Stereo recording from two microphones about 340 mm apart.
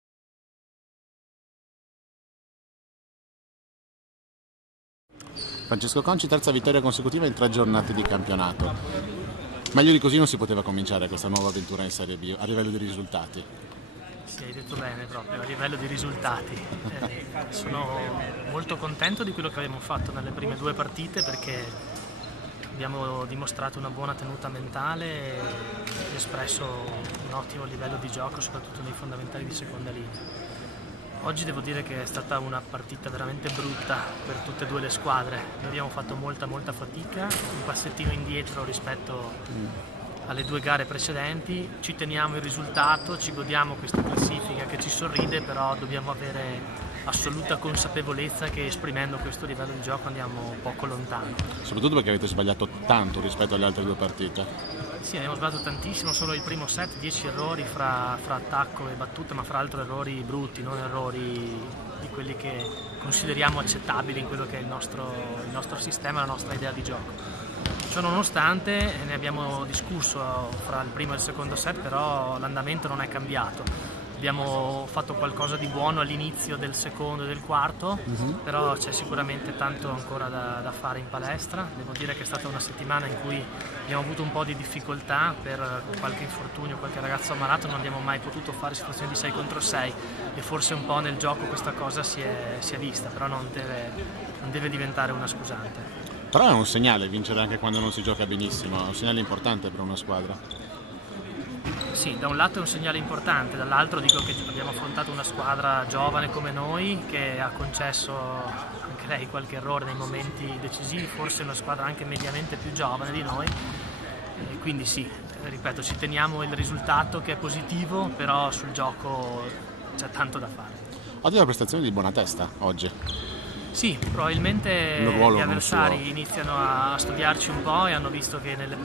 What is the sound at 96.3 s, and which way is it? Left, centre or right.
Speech, centre.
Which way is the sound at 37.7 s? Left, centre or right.
Centre.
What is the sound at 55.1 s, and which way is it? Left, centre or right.
Speech, centre.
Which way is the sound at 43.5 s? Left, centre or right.
Centre.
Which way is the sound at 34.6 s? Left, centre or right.
Centre.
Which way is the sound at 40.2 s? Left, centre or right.
Centre.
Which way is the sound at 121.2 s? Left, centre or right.
Centre.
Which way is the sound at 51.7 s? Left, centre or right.
Centre.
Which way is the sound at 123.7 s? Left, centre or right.
Centre.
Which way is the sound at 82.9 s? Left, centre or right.
Centre.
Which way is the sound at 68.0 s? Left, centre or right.
Centre.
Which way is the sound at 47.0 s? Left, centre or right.
Centre.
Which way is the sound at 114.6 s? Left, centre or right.
Centre.